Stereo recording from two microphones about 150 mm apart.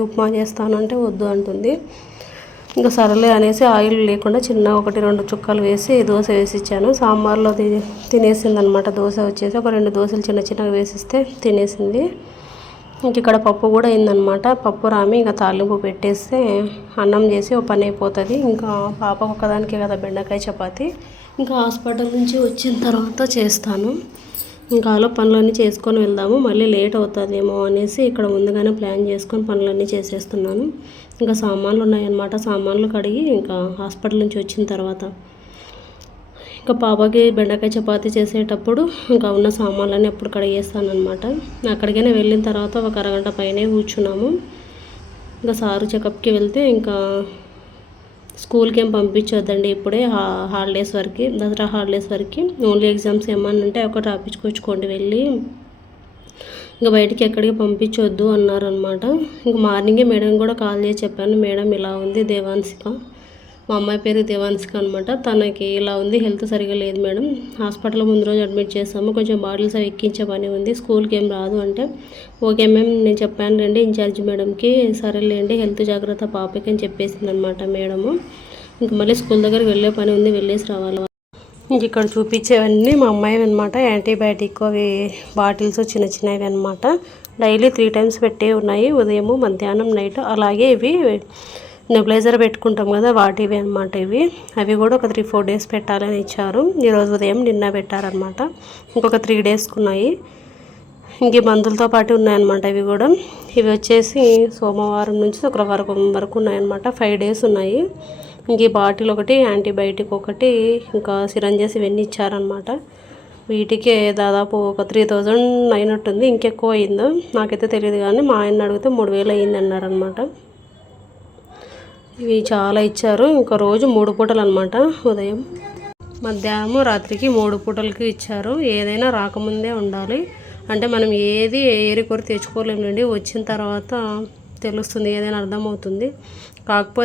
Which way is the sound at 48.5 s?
10° left (ahead or behind).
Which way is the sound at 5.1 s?
30° left (ahead or behind).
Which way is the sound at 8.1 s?
15° left (ahead or behind).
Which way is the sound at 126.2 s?
10° left (ahead or behind).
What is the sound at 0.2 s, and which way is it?
A woman's voice, 10° left (ahead or behind).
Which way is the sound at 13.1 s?
5° left (ahead or behind).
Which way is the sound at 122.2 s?
Centre (ahead or behind).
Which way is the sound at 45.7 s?
10° left (ahead or behind).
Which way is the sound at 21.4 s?
25° left (ahead or behind).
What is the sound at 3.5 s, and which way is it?
A woman's voice, centre (ahead or behind).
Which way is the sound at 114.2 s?
Centre (ahead or behind).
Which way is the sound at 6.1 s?
5° left (ahead or behind).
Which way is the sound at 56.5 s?
15° left (ahead or behind).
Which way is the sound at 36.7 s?
10° left (ahead or behind).